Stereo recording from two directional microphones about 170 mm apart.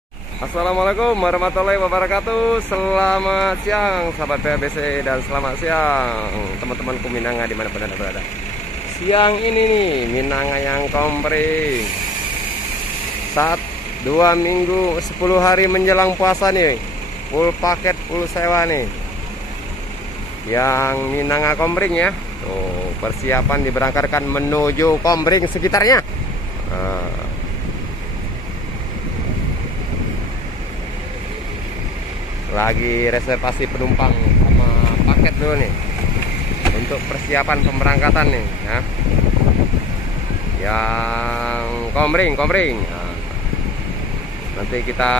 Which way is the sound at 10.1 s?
15° left (ahead or behind).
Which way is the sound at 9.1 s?
30° left (ahead or behind).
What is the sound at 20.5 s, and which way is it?
Speech, 15° left (ahead or behind).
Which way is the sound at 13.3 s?
20° left (ahead or behind).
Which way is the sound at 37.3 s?
10° left (ahead or behind).